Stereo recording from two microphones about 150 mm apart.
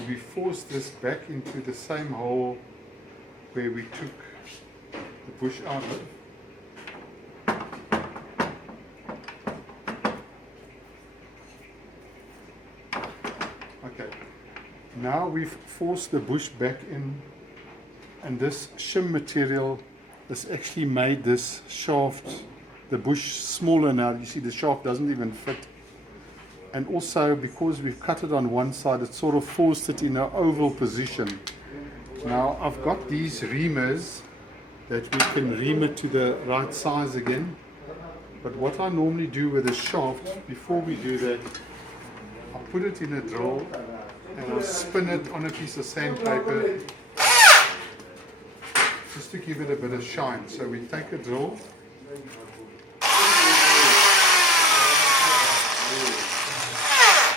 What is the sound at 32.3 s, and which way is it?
Speech, 10° right (ahead or behind).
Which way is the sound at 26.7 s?
30° right (ahead or behind).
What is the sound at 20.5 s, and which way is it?
Speech, 40° right (ahead or behind).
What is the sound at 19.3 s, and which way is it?
Speech, 30° right (ahead or behind).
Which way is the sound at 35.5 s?
35° right (ahead or behind).